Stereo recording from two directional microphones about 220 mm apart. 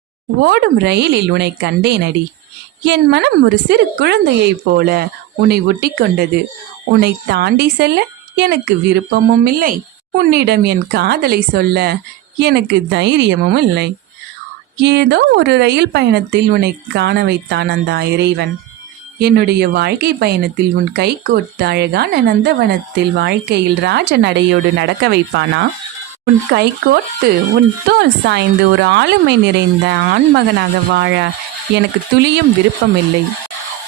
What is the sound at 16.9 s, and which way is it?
Speech, 50° right (ahead or behind).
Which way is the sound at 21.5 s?
50° right (ahead or behind).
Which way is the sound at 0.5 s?
50° right (ahead or behind).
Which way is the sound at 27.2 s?
45° right (ahead or behind).